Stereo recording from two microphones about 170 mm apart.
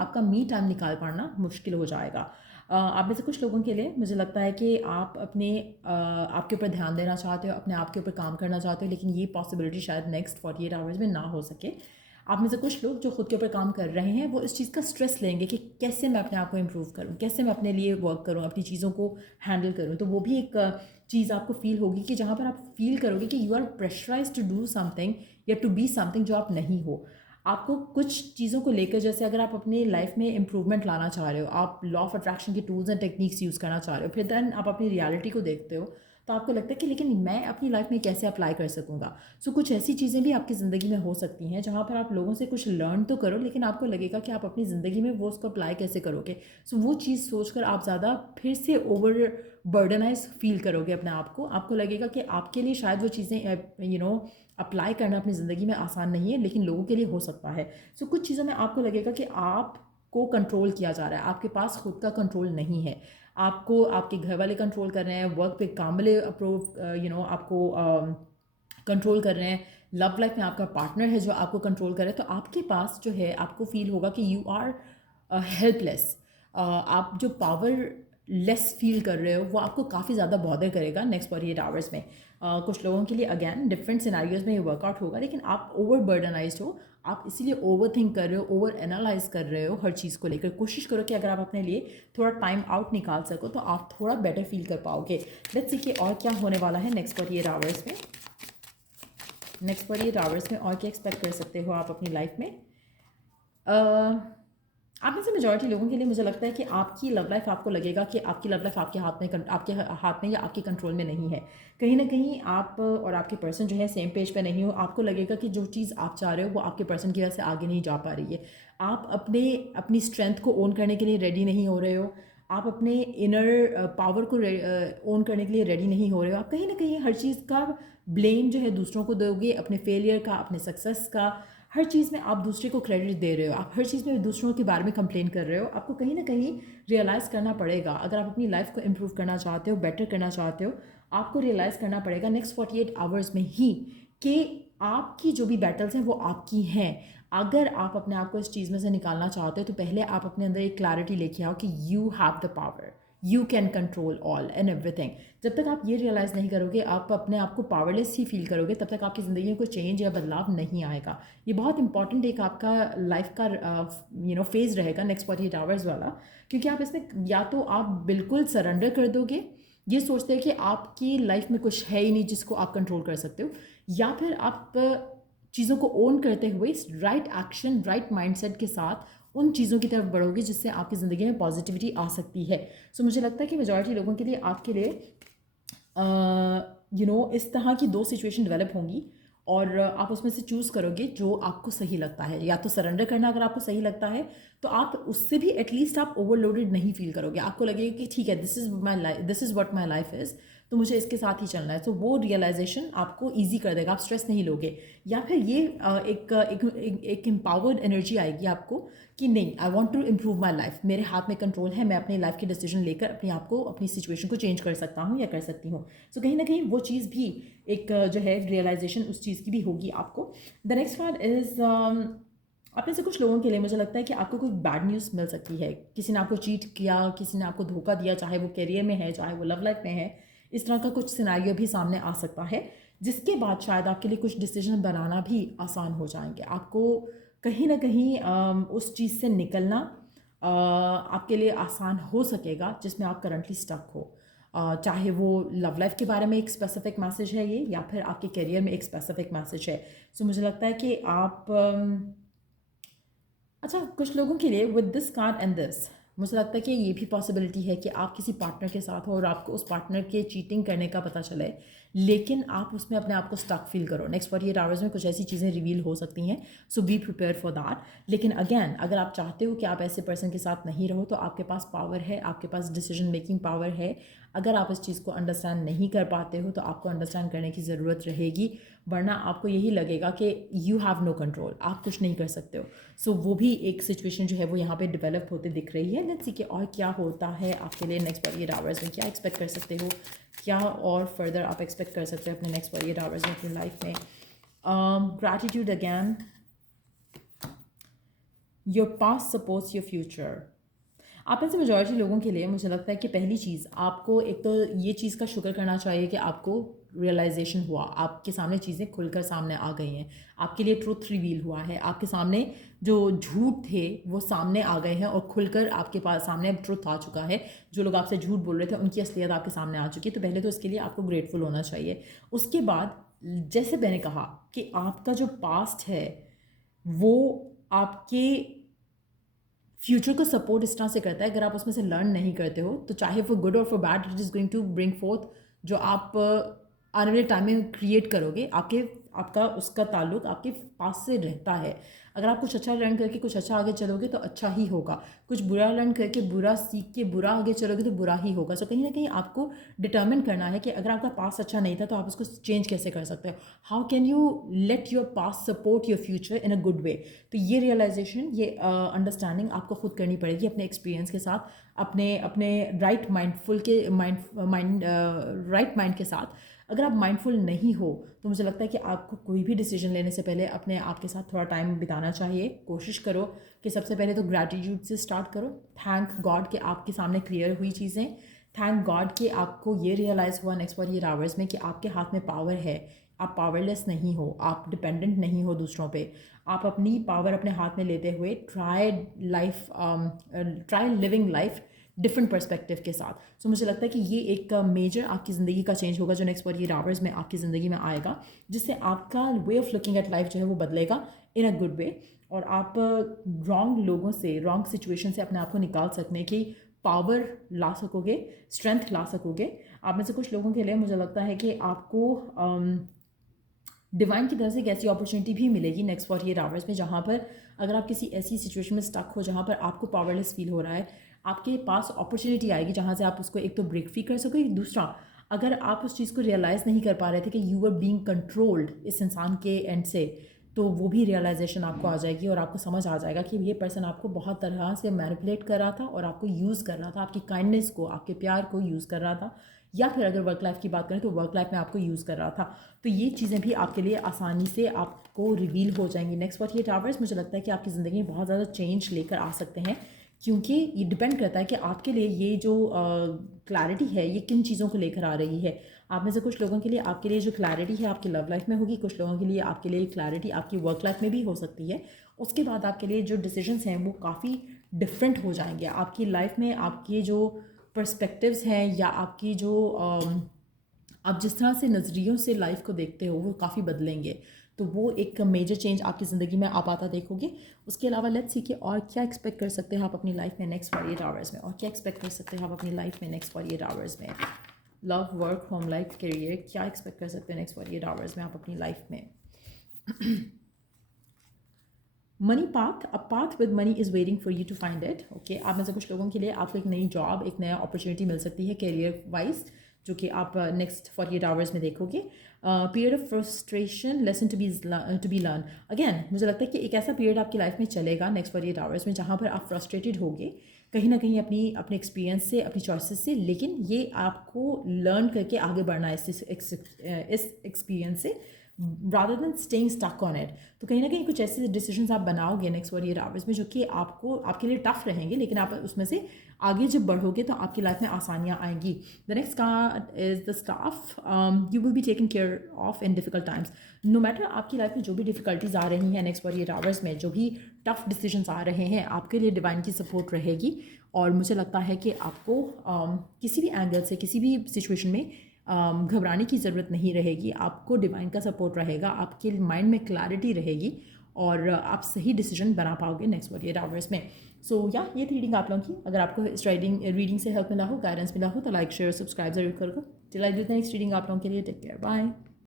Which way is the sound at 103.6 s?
45° right (ahead or behind).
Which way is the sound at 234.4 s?
50° right (ahead or behind).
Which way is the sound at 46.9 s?
50° right (ahead or behind).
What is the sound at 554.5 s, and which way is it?
A woman's voice, 30° right (ahead or behind).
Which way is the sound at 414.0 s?
50° right (ahead or behind).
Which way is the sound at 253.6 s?
45° right (ahead or behind).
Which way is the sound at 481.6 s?
50° right (ahead or behind).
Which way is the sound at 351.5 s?
40° right (ahead or behind).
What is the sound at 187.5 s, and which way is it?
A woman's voice, 40° right (ahead or behind).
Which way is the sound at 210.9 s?
45° right (ahead or behind).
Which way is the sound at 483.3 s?
65° right (ahead or behind).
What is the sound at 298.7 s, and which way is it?
A woman's voice, 40° right (ahead or behind).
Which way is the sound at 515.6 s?
45° right (ahead or behind).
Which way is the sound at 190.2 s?
45° right (ahead or behind).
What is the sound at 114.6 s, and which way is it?
A woman's voice, 45° right (ahead or behind).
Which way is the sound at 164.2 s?
45° right (ahead or behind).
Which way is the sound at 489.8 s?
45° right (ahead or behind).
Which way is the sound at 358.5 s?
45° right (ahead or behind).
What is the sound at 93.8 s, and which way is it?
A woman's voice, 35° right (ahead or behind).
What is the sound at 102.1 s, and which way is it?
A woman's voice, 45° right (ahead or behind).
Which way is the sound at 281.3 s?
40° right (ahead or behind).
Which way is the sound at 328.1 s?
40° right (ahead or behind).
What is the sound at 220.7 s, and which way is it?
A woman's voice, 45° right (ahead or behind).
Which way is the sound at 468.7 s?
50° right (ahead or behind).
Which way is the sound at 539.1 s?
50° right (ahead or behind).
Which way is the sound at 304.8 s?
40° right (ahead or behind).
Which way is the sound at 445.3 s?
45° right (ahead or behind).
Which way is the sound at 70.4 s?
50° right (ahead or behind).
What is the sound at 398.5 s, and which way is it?
A woman's voice, 40° right (ahead or behind).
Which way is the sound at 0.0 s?
50° right (ahead or behind).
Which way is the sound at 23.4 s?
50° right (ahead or behind).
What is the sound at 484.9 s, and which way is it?
Speech, 45° right (ahead or behind).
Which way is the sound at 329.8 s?
50° right (ahead or behind).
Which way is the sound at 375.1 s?
40° right (ahead or behind).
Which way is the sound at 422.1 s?
50° right (ahead or behind).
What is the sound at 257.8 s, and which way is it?
A woman's voice, 50° right (ahead or behind).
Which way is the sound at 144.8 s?
50° right (ahead or behind).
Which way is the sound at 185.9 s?
45° right (ahead or behind).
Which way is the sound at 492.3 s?
50° right (ahead or behind).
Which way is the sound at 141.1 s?
50° right (ahead or behind).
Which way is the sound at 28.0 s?
50° right (ahead or behind).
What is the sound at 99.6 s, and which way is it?
A woman's voice, 45° right (ahead or behind).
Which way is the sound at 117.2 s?
50° right (ahead or behind).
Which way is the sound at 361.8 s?
35° right (ahead or behind).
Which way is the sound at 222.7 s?
45° right (ahead or behind).